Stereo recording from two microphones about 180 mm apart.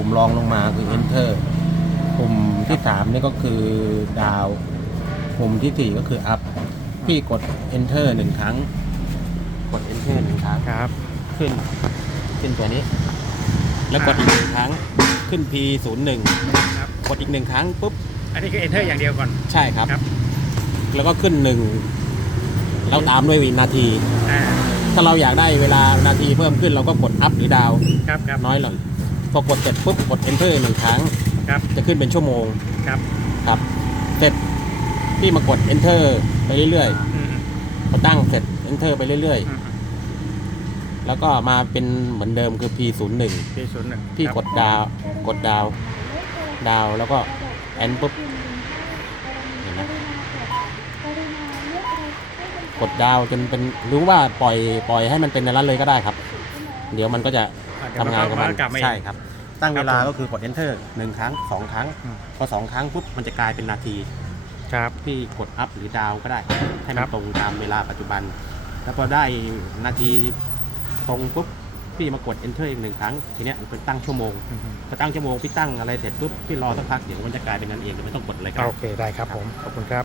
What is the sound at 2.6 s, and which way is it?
Speech, 25° right (ahead or behind).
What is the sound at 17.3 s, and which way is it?
Speech, 40° left (ahead or behind).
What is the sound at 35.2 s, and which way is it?
Speech, 30° left (ahead or behind).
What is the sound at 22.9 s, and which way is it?
Speech, 30° left (ahead or behind).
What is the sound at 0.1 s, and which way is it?
Speech, 30° right (ahead or behind).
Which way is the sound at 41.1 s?
25° left (ahead or behind).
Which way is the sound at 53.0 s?
25° left (ahead or behind).